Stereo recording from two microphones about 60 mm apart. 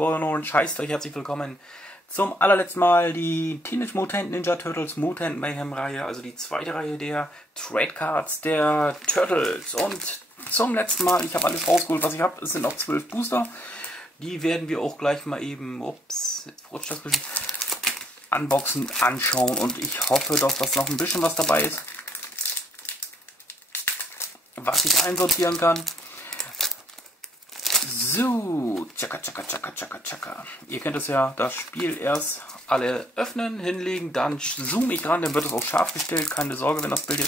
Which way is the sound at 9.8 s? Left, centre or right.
Centre.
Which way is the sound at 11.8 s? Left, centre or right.
Left.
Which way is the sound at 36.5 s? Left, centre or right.
Left.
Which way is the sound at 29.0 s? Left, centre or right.
Left.